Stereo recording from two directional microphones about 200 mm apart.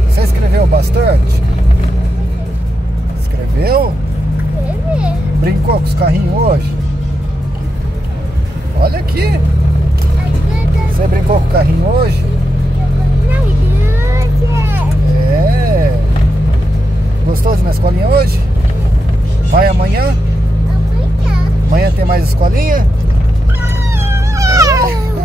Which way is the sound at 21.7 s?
50° right (ahead or behind).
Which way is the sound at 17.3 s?
50° right (ahead or behind).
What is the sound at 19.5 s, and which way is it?
Music, 50° right (ahead or behind).